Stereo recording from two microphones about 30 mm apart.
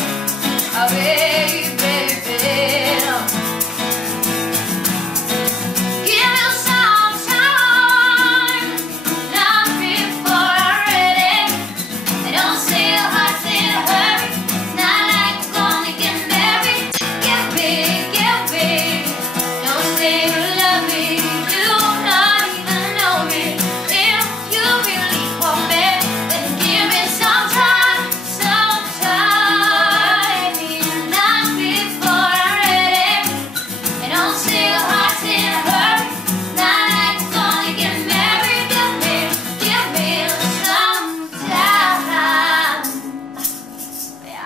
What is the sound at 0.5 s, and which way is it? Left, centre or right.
Music, centre.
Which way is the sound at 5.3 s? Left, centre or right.
Centre.